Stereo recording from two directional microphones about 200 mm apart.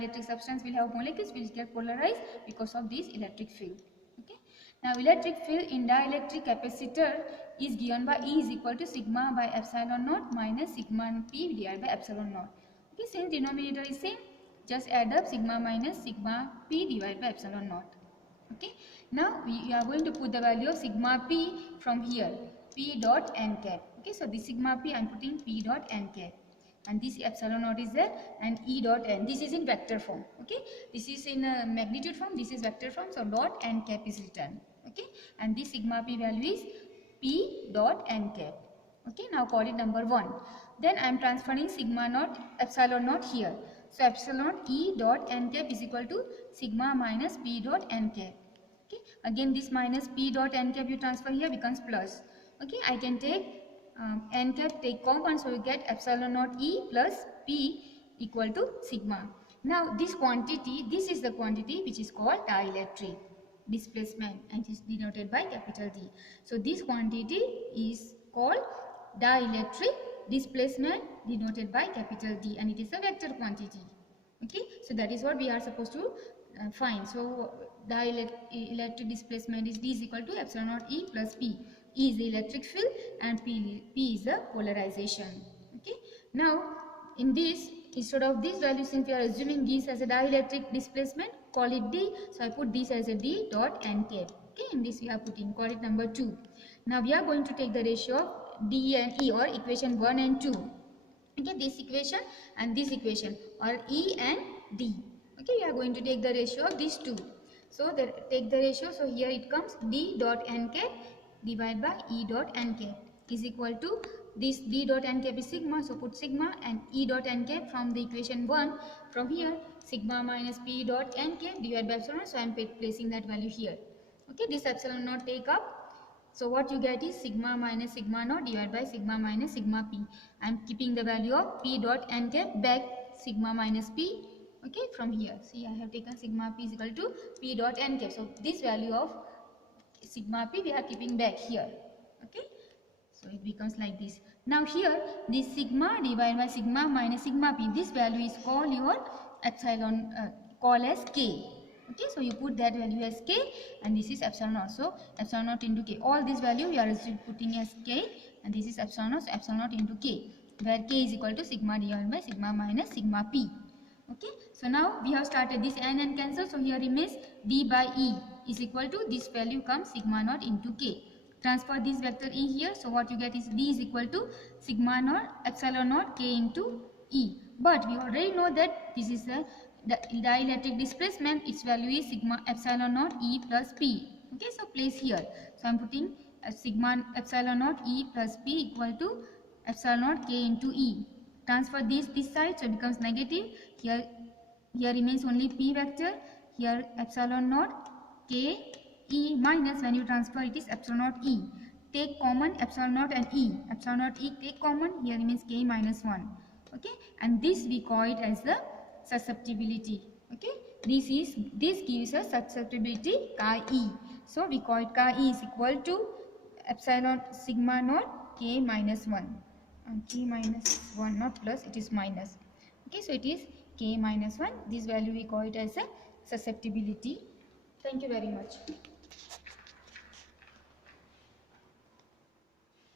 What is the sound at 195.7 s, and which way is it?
A woman's voice, 60° left (ahead or behind).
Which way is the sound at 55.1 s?
80° left.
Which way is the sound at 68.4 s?
65° left (ahead or behind).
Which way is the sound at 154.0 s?
70° left (ahead or behind).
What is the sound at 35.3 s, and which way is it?
A woman's voice, 65° left (ahead or behind).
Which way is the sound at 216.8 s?
65° left (ahead or behind).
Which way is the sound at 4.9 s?
50° left (ahead or behind).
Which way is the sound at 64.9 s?
65° left (ahead or behind).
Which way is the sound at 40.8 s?
75° left (ahead or behind).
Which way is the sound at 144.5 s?
70° left (ahead or behind).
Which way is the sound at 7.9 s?
50° left (ahead or behind).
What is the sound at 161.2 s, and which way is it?
A woman's voice, 75° left (ahead or behind).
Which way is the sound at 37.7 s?
65° left (ahead or behind).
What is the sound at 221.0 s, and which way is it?
Speech, 50° left (ahead or behind).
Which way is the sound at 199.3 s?
60° left (ahead or behind).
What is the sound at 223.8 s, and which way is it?
A woman's voice, 70° left (ahead or behind).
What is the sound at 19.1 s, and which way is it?
A woman's voice, 50° left (ahead or behind).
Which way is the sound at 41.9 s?
55° left (ahead or behind).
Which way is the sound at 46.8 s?
60° left (ahead or behind).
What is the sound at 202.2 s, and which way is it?
A woman's voice, 60° left (ahead or behind).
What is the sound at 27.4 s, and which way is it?
A woman's voice, 50° left (ahead or behind).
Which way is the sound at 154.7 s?
70° left (ahead or behind).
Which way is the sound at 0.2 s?
50° left (ahead or behind).